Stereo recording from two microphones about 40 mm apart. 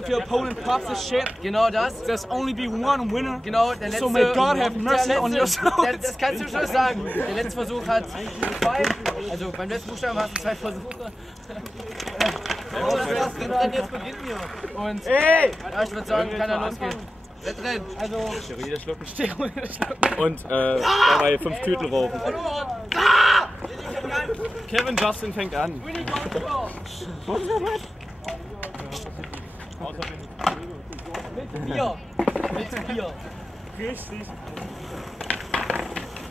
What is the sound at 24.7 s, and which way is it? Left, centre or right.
Speech, centre.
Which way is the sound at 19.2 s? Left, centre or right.
Centre.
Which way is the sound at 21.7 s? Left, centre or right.
Centre.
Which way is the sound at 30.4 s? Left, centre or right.
Centre.